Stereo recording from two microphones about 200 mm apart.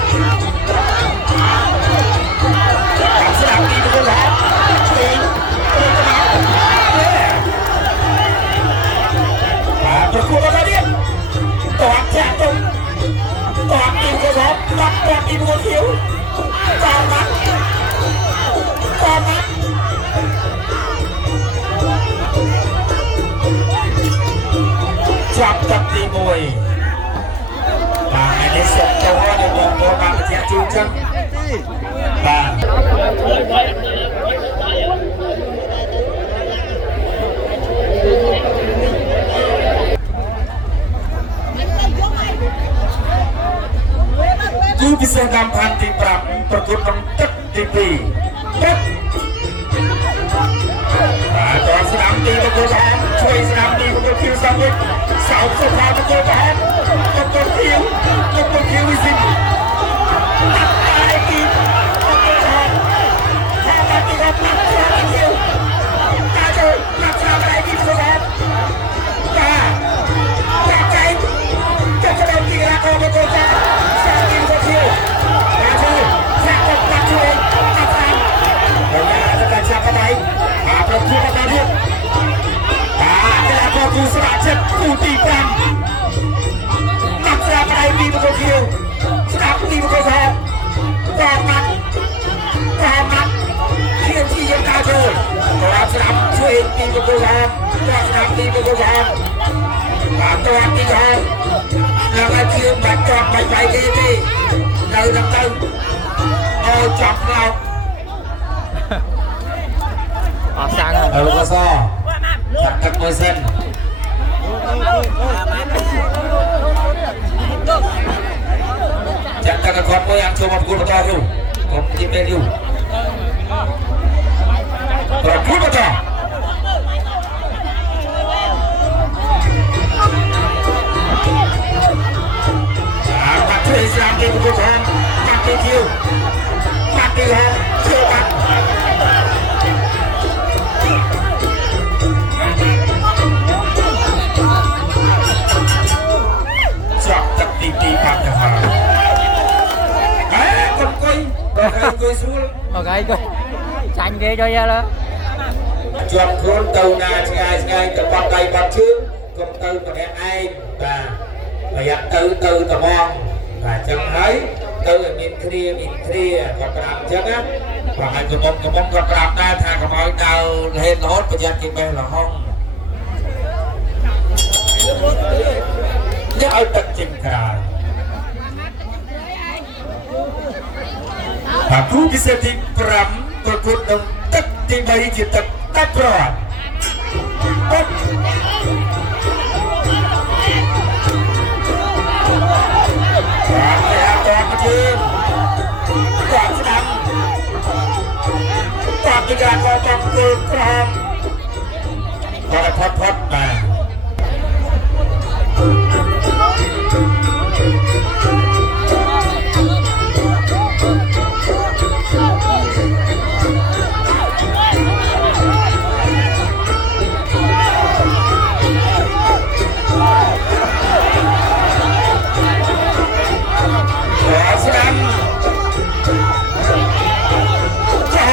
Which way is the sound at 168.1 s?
65° right (ahead or behind).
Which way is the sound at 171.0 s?
25° right (ahead or behind).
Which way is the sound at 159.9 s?
65° right (ahead or behind).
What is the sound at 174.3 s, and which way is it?
Music, 25° right (ahead or behind).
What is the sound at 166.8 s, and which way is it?
Speech, 65° right (ahead or behind).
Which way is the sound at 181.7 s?
60° right (ahead or behind).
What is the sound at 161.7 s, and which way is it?
Music, 65° right (ahead or behind).